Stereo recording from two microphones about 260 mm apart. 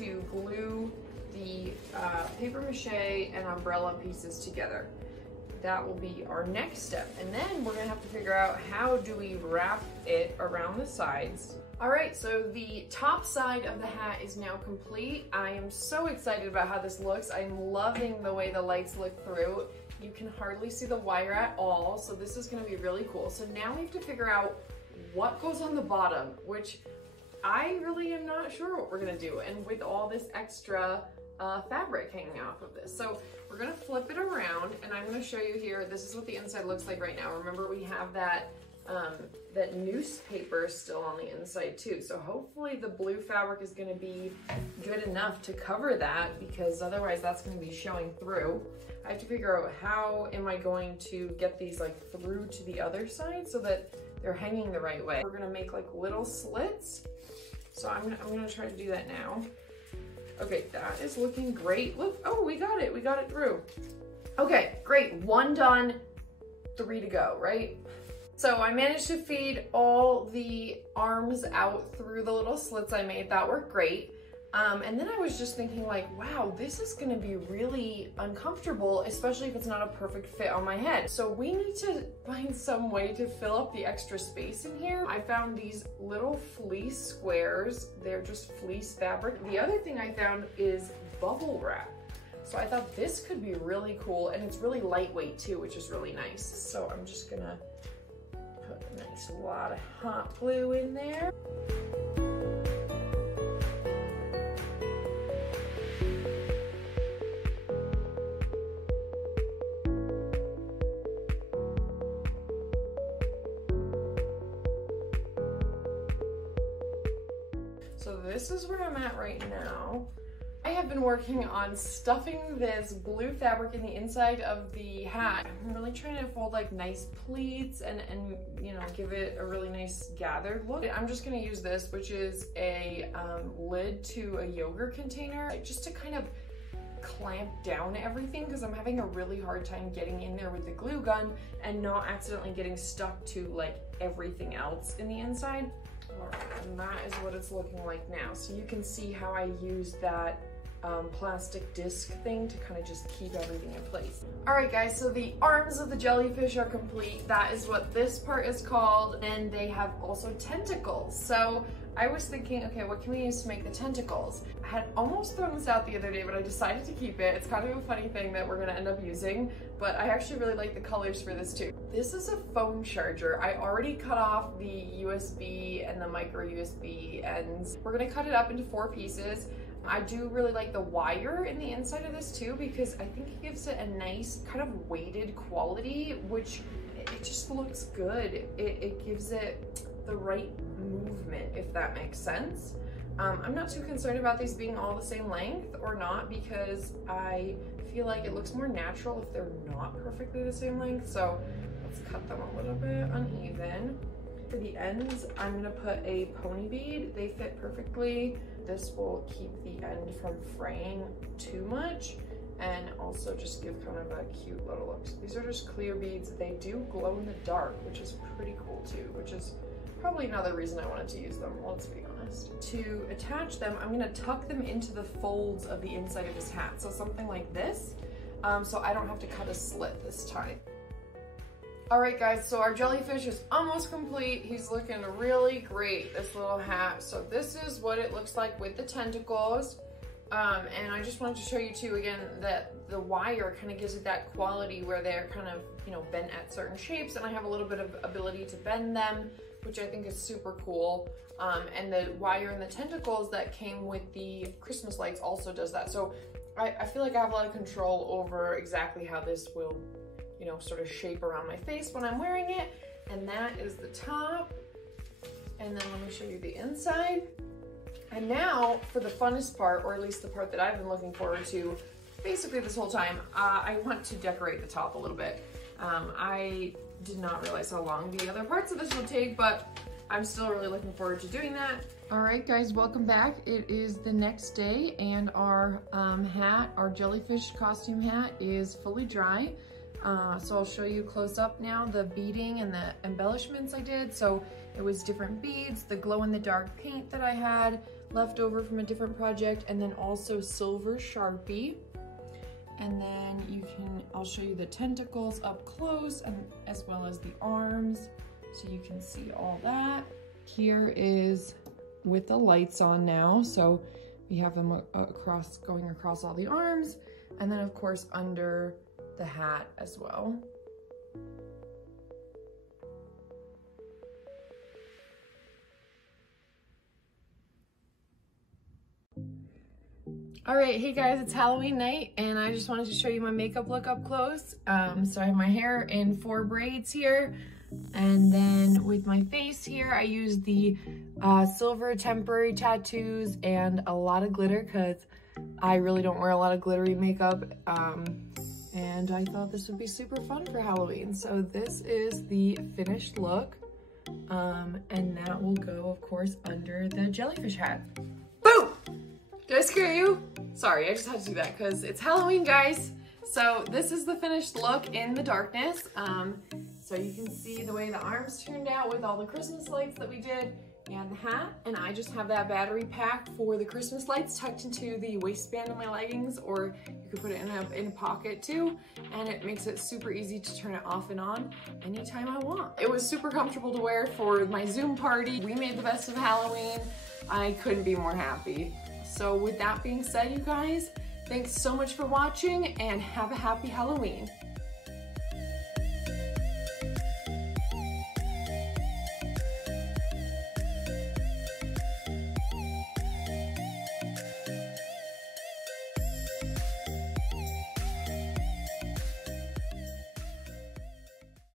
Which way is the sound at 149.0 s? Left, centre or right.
Centre.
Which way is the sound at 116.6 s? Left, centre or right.
Centre.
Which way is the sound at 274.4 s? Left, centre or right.
Centre.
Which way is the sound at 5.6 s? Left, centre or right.
Centre.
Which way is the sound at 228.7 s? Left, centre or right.
Centre.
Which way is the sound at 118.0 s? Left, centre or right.
Centre.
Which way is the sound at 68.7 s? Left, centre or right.
Centre.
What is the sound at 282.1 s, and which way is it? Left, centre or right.
A woman's voice, centre.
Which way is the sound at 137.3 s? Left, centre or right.
Centre.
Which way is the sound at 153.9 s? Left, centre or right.
Centre.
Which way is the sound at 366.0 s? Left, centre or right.
Centre.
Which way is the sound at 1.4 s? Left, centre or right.
Centre.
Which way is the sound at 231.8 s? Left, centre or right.
Centre.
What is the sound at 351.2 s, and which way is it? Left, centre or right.
Speech, centre.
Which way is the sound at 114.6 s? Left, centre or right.
Centre.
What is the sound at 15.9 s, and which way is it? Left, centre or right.
A woman's voice, centre.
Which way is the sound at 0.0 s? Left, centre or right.
Centre.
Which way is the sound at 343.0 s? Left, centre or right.
Centre.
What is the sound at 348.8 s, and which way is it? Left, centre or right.
Speech, centre.